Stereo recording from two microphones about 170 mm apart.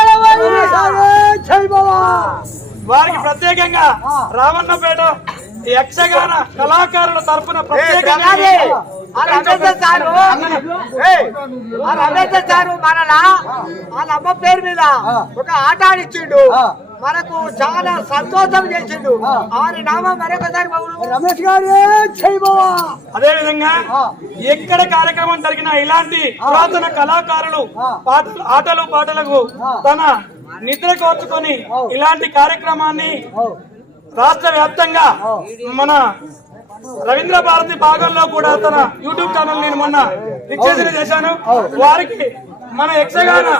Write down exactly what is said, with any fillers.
వారికి ప్రత్యేకంగా రామన్నపేట యక్షగాన కళాకారుల తరఫున ప్రత్యేకంగా మనలా వాళ్ళ అమ్మ పేరు మీద ఒక ఆట ఆడిచ్చిండు, మనకు చాలా సంతోషం చేసిండు. ఆయన నామం మరొకసారి రమేష్ గారు. అదే విధంగా ఎక్కడ కార్యక్రమం జరిగినా ఇలాంటి పురాతన కళాకారులు పాటలు ఆటలు పాటలకు తన నిద్ర కోర్చుకొని ఇలాంటి కార్యక్రమాన్ని రాష్ట్ర వ్యాప్తంగా మన రవీంద్ర భారతి భాగంలో కూడా తన యూట్యూబ్ ఛానల్ నేను మొన్న రిజిస్ట్రేషన్ చేశాను. వారికి మన యక్షగాన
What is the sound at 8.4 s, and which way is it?
A man's voice, 5° left (ahead or behind).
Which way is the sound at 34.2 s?
20° right (ahead or behind).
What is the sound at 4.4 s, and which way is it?
A man's voice, 20° right (ahead or behind).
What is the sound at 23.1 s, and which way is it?
A man's voice, 20° right (ahead or behind).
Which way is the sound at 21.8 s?
10° left (ahead or behind).